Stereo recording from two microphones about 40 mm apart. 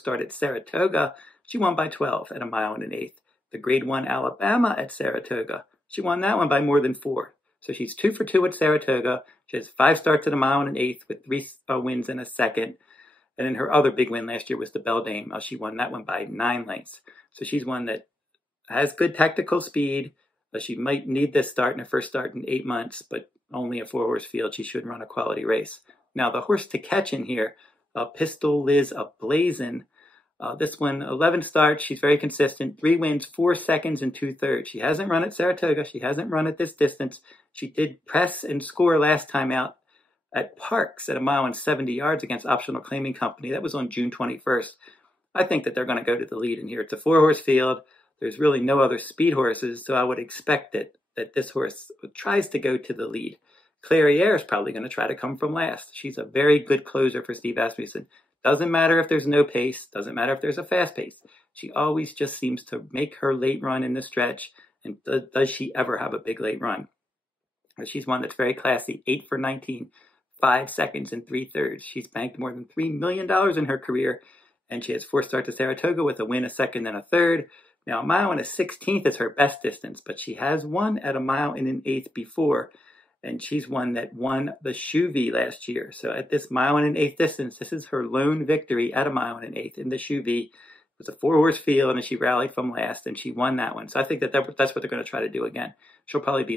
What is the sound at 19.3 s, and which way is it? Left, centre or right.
Speech, left.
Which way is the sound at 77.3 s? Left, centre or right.
Left.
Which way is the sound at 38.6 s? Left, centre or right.
Left.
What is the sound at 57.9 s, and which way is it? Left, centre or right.
Speech, left.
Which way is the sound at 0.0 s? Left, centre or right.
Left.